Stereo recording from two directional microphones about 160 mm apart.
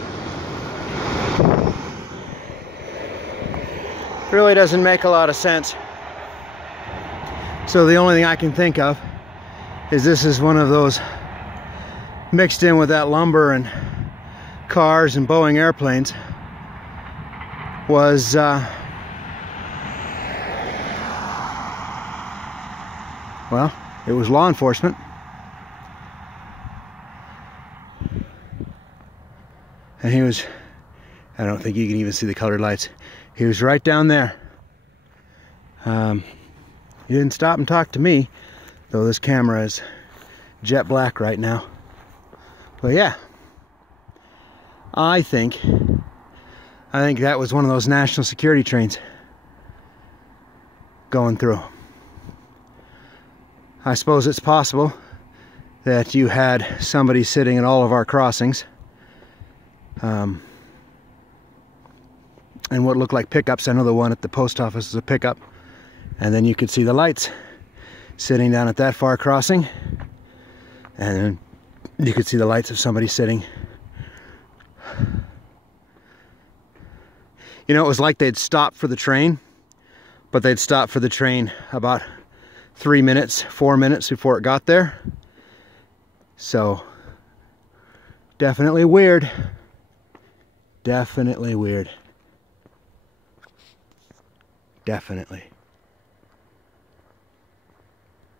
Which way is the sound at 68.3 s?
10° left (ahead or behind).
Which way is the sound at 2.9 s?
90° right.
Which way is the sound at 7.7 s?
10° left (ahead or behind).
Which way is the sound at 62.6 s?
15° left (ahead or behind).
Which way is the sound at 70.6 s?
15° left (ahead or behind).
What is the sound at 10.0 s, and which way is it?
Speech, 15° left (ahead or behind).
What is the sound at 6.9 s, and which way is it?
Vehicle, 5° right (ahead or behind).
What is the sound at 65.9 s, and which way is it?
Speech, 30° left (ahead or behind).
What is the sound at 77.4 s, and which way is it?
Speech, 15° left (ahead or behind).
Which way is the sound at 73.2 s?
15° left (ahead or behind).